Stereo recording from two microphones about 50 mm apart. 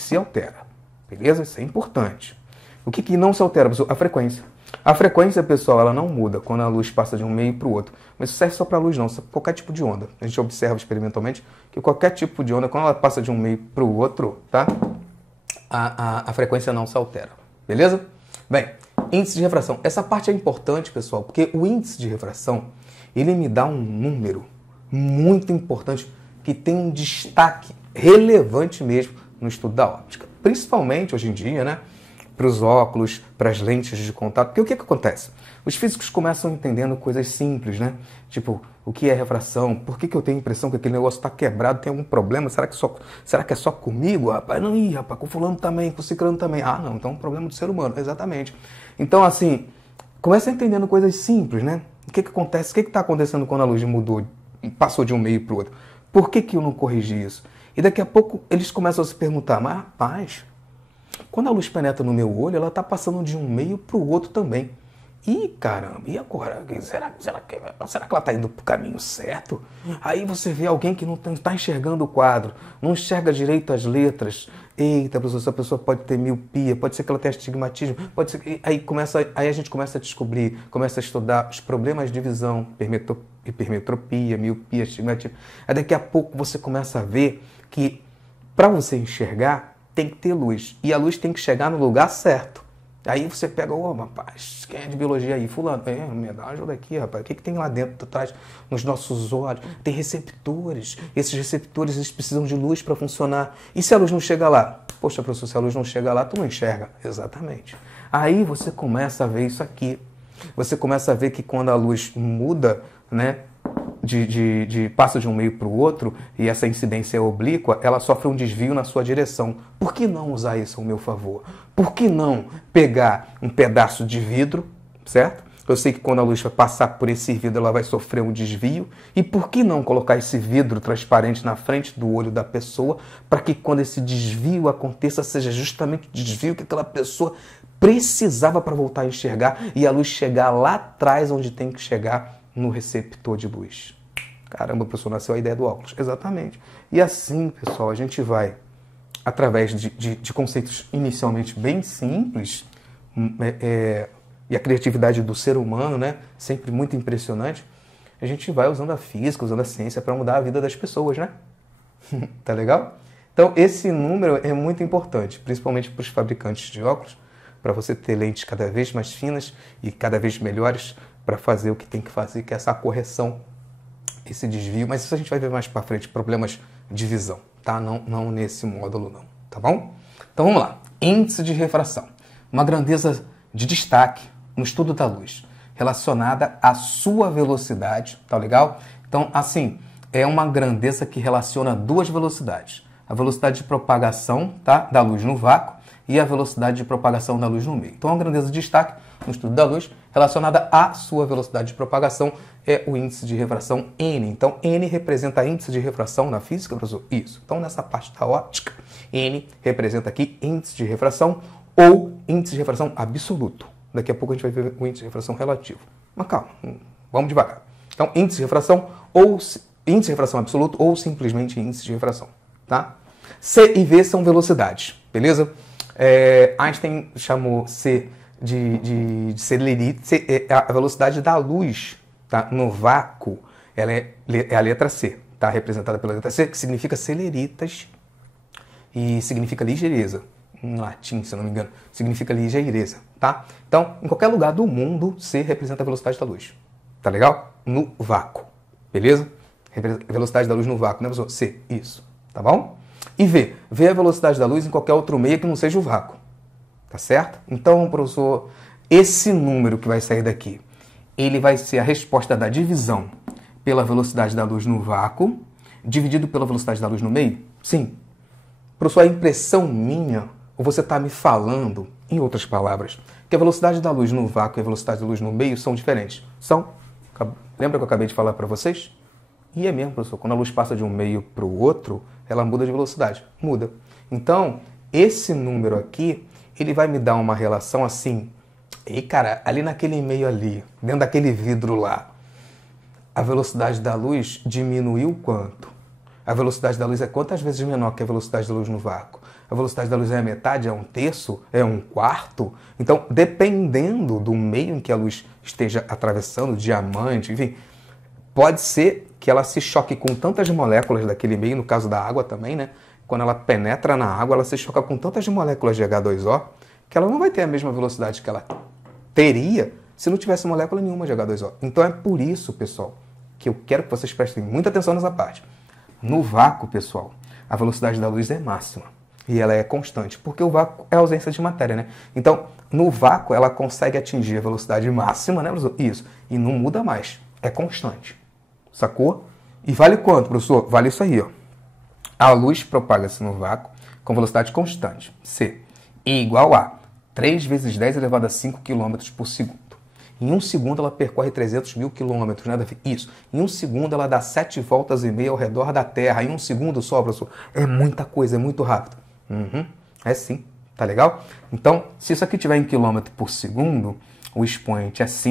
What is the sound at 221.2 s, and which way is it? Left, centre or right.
Speech, centre.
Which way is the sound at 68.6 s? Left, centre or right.
Centre.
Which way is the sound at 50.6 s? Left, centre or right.
Centre.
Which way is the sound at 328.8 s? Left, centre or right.
Centre.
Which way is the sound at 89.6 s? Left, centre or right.
Centre.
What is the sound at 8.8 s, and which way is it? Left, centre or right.
Speech, centre.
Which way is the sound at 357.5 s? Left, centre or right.
Centre.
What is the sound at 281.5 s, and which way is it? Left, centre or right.
Speech, centre.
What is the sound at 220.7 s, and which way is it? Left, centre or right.
Speech, centre.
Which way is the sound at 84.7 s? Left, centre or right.
Left.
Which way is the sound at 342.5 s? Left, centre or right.
Centre.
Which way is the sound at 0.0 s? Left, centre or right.
Centre.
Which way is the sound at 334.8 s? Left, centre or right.
Centre.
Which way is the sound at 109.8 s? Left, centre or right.
Centre.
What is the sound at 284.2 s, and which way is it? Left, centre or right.
Speech, centre.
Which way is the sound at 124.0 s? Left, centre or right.
Centre.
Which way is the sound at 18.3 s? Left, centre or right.
Centre.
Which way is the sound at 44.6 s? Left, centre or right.
Left.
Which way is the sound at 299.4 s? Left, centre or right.
Centre.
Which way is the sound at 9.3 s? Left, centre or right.
Centre.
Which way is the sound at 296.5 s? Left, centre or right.
Centre.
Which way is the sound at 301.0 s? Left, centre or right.
Centre.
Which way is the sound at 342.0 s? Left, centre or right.
Centre.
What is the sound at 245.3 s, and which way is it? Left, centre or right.
Speech, centre.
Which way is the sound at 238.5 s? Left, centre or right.
Centre.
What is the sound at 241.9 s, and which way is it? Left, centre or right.
Speech, centre.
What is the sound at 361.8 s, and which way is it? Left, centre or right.
Speech, left.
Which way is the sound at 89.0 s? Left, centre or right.
Centre.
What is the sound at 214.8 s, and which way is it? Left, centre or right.
Speech, centre.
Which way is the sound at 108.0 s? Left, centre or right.
Left.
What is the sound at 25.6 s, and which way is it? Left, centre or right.
Speech, centre.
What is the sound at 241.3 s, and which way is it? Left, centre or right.
Speech, centre.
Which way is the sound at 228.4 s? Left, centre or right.
Centre.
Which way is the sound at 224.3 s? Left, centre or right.
Centre.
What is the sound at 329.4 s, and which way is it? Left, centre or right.
Speech, centre.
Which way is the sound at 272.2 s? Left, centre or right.
Centre.